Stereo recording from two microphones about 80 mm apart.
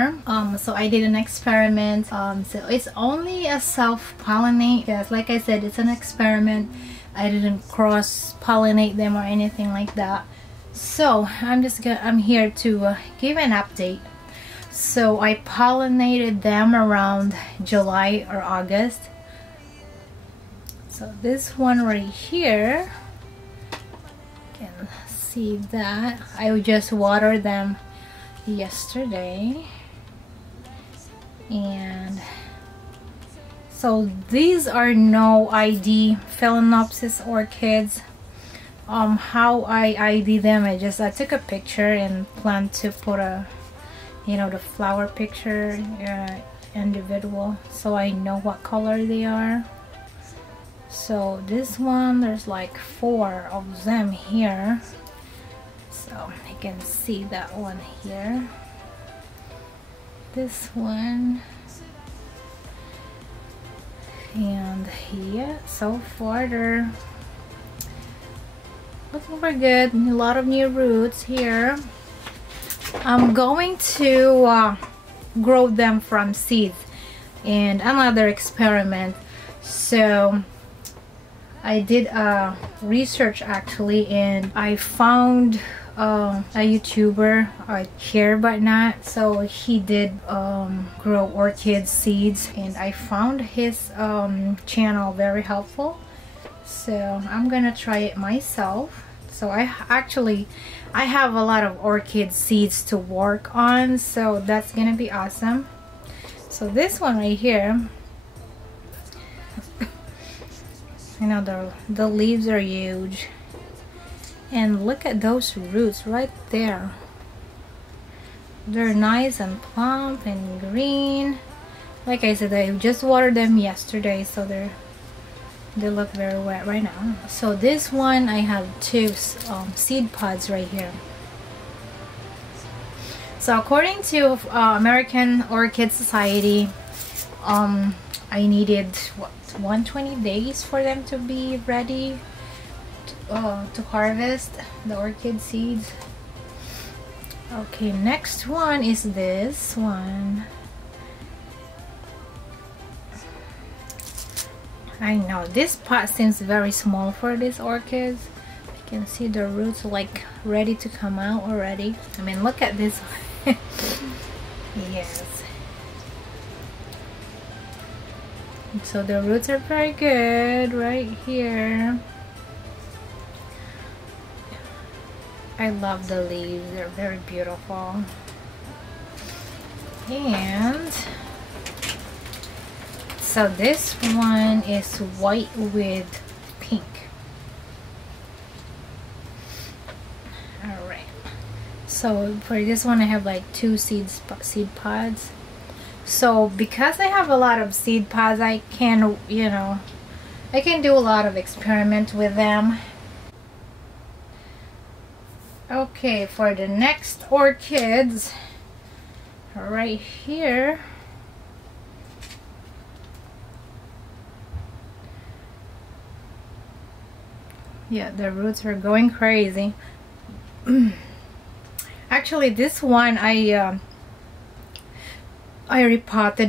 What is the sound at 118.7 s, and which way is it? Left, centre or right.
A woman's voice, centre.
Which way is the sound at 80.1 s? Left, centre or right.
Centre.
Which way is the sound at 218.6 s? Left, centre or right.
Centre.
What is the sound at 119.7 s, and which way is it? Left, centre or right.
Speech, centre.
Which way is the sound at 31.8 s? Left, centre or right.
Centre.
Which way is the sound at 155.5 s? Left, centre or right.
Centre.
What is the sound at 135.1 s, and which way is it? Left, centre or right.
Speech, centre.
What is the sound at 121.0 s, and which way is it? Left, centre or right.
A woman's voice, centre.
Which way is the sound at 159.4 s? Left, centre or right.
Centre.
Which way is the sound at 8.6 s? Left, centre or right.
Centre.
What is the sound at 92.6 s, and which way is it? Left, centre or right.
A woman's voice, centre.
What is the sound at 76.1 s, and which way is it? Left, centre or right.
A woman's voice, centre.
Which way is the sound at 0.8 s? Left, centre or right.
Centre.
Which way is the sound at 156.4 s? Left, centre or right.
Centre.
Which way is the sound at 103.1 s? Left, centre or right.
Centre.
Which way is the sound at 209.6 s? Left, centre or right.
Centre.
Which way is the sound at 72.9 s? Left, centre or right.
Centre.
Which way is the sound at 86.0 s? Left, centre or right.
Centre.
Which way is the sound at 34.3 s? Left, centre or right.
Centre.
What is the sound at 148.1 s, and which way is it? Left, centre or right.
Speech, centre.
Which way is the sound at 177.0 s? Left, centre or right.
Centre.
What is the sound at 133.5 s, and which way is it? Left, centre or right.
Speech, centre.